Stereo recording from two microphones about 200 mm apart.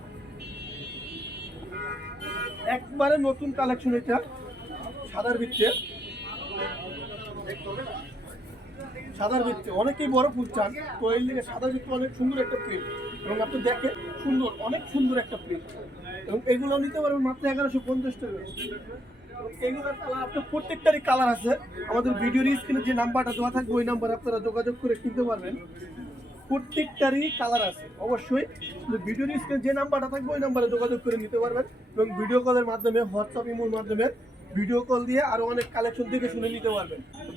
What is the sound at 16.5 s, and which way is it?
A man's voice, 20° right (ahead or behind).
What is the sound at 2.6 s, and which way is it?
A man's voice, centre (ahead or behind).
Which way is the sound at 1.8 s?
55° right (ahead or behind).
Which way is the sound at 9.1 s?
30° right (ahead or behind).